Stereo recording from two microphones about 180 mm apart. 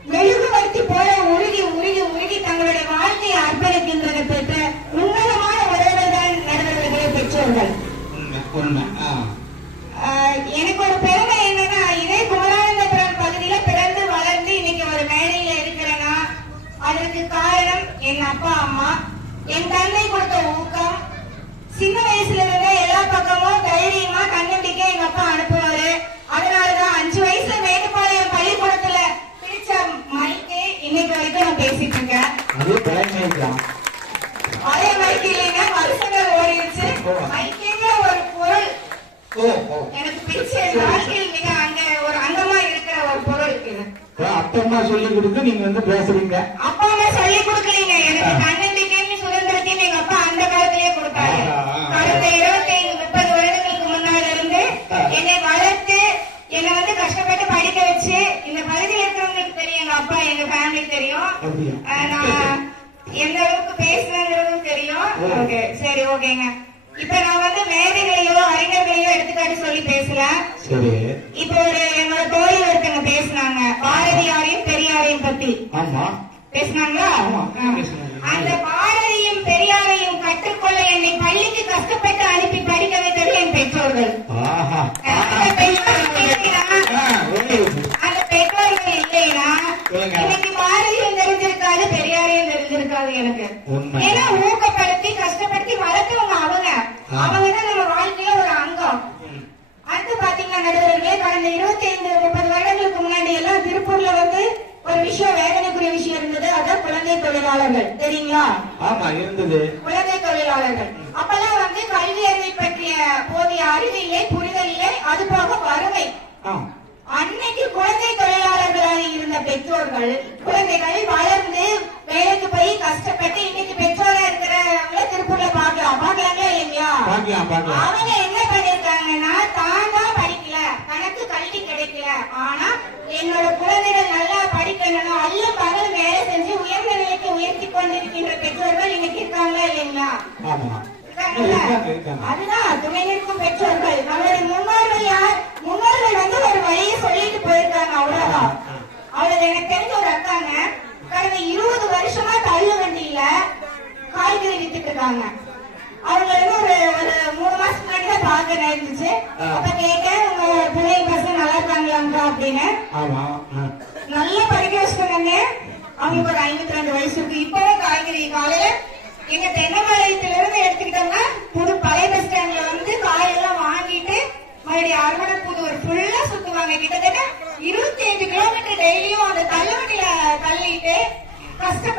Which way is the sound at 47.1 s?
45° right (ahead or behind).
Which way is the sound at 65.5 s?
45° right (ahead or behind).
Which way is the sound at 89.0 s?
45° right (ahead or behind).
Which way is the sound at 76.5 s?
45° right (ahead or behind).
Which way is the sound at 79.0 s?
45° right (ahead or behind).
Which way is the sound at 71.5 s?
45° right (ahead or behind).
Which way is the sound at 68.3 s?
45° right (ahead or behind).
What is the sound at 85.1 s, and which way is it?
Music, 45° right (ahead or behind).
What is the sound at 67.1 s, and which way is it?
Music, 45° right (ahead or behind).